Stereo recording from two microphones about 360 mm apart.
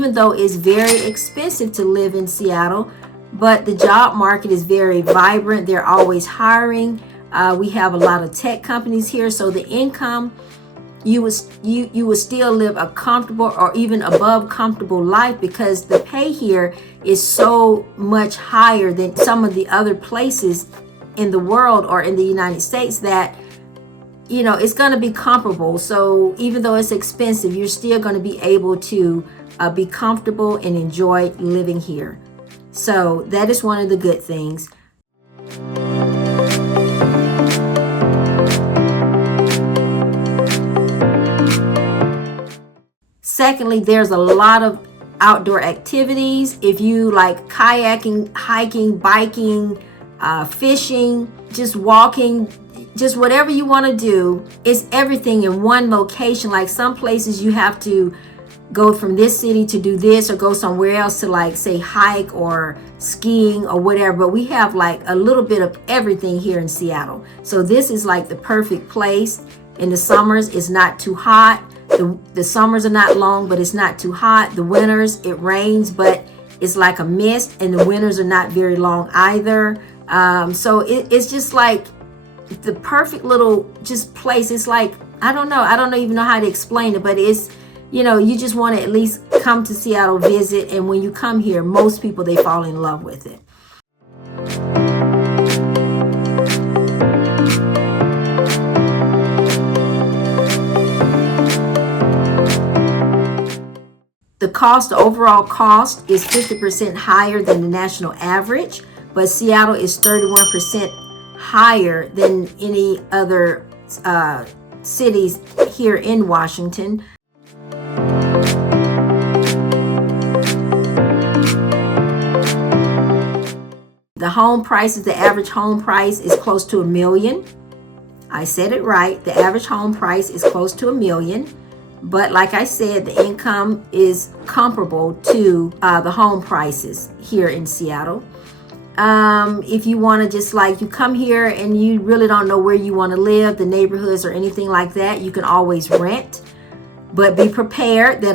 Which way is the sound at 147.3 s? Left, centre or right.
Centre.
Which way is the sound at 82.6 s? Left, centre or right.
Centre.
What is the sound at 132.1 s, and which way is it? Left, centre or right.
A man's voice, centre.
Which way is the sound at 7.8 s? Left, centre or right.
Centre.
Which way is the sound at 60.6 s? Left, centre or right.
Centre.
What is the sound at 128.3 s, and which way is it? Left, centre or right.
A man's voice, centre.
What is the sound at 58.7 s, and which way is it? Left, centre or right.
Speech, centre.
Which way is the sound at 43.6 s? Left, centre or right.
Centre.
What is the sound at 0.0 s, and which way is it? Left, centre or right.
Speech, centre.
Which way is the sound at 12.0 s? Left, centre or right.
Centre.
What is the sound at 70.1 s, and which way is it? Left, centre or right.
Speech, centre.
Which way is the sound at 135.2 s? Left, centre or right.
Centre.